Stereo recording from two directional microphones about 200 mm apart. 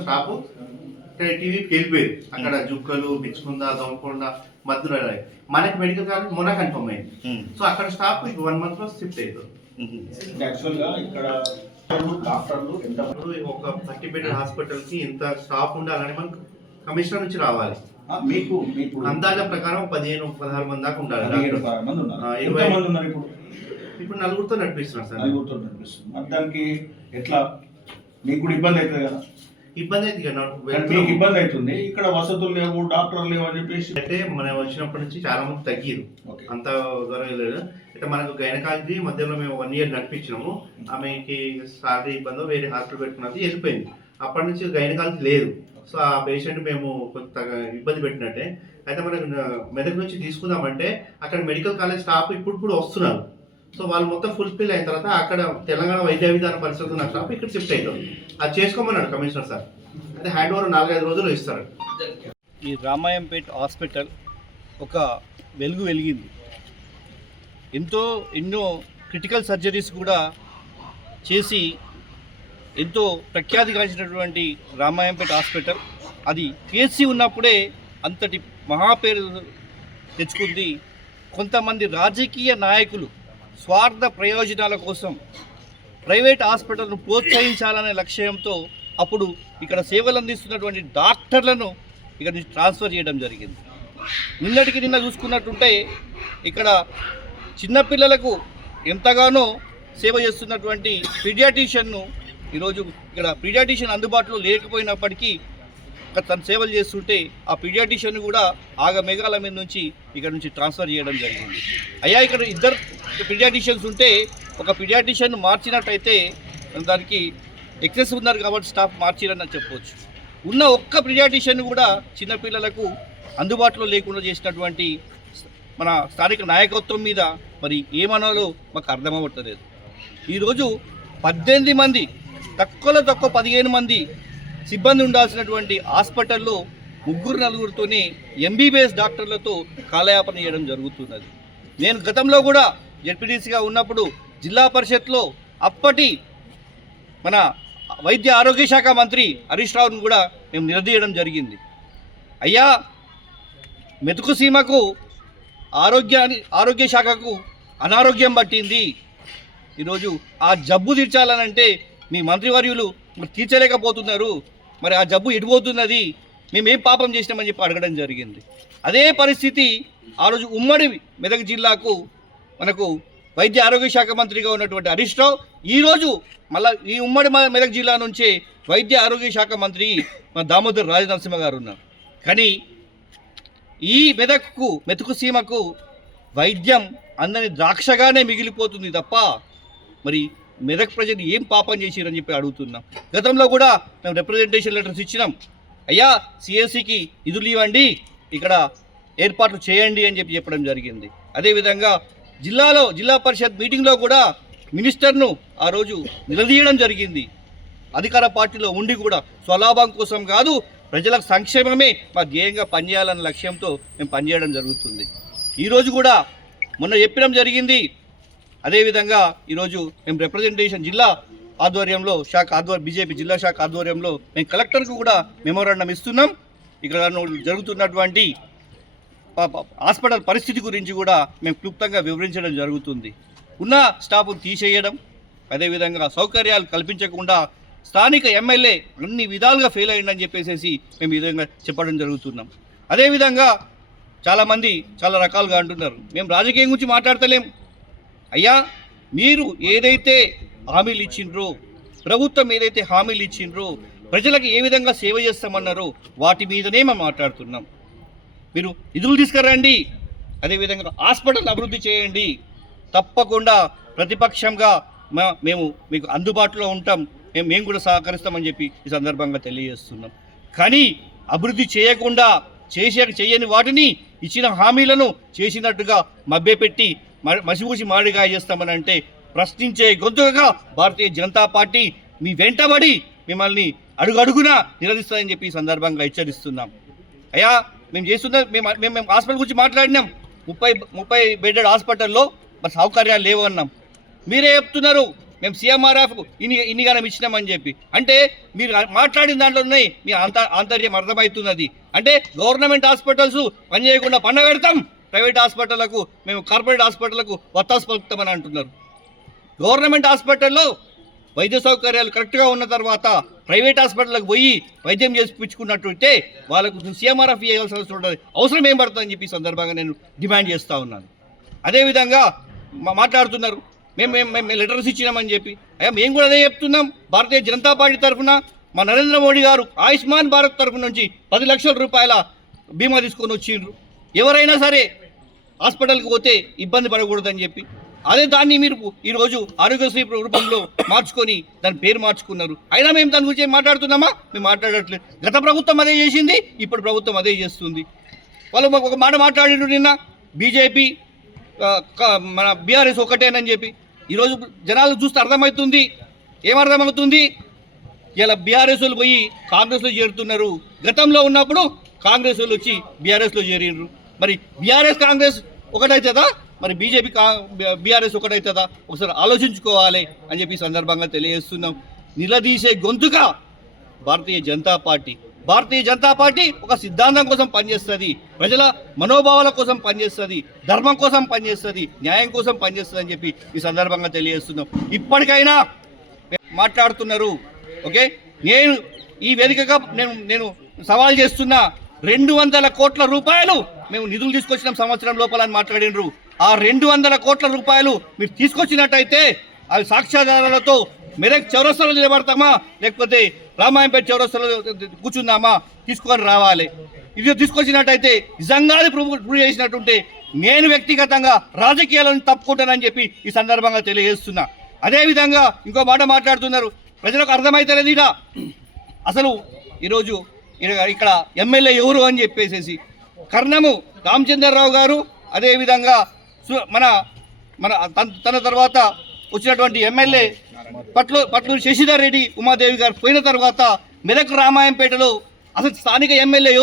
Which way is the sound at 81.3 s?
20° right (ahead or behind).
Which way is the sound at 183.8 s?
25° right (ahead or behind).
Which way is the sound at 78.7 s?
25° right (ahead or behind).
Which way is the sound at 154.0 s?
25° right (ahead or behind).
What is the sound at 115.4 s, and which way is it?
A man's voice, 25° right (ahead or behind).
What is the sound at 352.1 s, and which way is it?
A man's voice, 25° right (ahead or behind).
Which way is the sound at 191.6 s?
25° right (ahead or behind).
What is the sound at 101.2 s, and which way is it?
A man's voice, 20° right (ahead or behind).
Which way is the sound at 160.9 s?
25° right (ahead or behind).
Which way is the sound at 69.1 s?
20° right (ahead or behind).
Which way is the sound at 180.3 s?
25° right (ahead or behind).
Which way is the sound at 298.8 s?
20° right (ahead or behind).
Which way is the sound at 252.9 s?
20° right (ahead or behind).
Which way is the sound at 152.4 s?
25° right (ahead or behind).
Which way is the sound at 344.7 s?
20° right (ahead or behind).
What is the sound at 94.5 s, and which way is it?
A man's voice, 25° right (ahead or behind).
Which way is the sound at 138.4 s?
25° right (ahead or behind).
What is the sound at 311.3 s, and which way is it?
A man's voice, 25° right (ahead or behind).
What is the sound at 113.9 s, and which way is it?
Speech, 30° right (ahead or behind).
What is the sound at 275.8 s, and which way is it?
A man's voice, 20° right (ahead or behind).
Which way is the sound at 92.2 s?
20° right (ahead or behind).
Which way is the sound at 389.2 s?
20° right (ahead or behind).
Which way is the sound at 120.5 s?
25° right (ahead or behind).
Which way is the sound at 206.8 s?
20° right (ahead or behind).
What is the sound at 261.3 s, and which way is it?
A man's voice, 25° right (ahead or behind).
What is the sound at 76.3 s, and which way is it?
A man's voice, 20° right (ahead or behind).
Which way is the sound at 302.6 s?
20° right (ahead or behind).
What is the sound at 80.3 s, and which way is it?
Speech, 60° right (ahead or behind).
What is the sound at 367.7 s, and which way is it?
A man's voice, 25° right (ahead or behind).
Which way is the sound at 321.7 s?
20° right (ahead or behind).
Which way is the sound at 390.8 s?
20° right (ahead or behind).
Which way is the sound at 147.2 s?
25° right (ahead or behind).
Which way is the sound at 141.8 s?
20° right (ahead or behind).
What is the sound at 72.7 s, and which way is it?
A man's voice, 25° right (ahead or behind).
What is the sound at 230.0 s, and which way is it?
A man's voice, 20° right (ahead or behind).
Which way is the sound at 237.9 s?
25° right (ahead or behind).